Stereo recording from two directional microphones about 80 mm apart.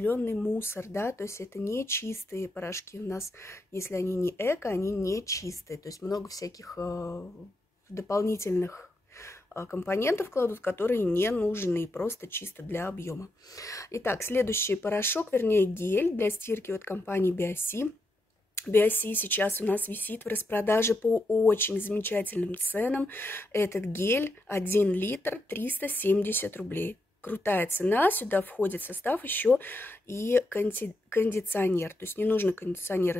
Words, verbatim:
определенный мусор, да, то есть это не чистые порошки у нас, если они не эко, они не чистые, то есть много всяких э, дополнительных компонентов кладут, которые не нужны, просто чисто для объема. Итак, следующий порошок, вернее гель для стирки от компании Биоси. Биоси сейчас у нас висит в распродаже по очень замечательным ценам. Этот гель один литр триста семьдесят рублей. Крутая цена, сюда входит в состав еще и конди- кондиционер. То есть не нужно кондиционер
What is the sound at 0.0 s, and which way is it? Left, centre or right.
Speech, left.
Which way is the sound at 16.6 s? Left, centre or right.
Left.